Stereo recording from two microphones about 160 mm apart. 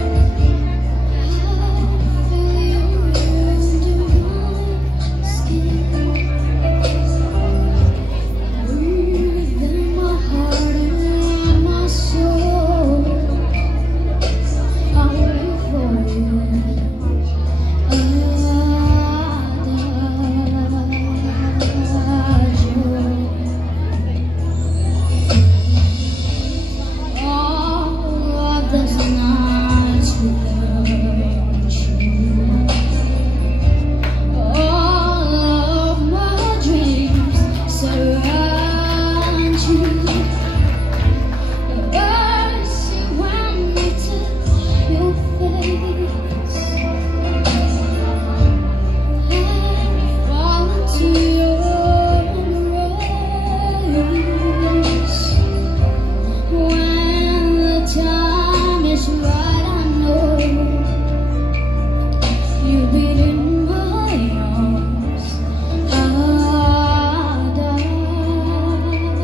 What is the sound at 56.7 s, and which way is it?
Music, 35° right (ahead or behind).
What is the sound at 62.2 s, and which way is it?
Music, 35° right (ahead or behind).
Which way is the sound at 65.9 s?
35° right (ahead or behind).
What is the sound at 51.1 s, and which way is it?
Music, 35° right (ahead or behind).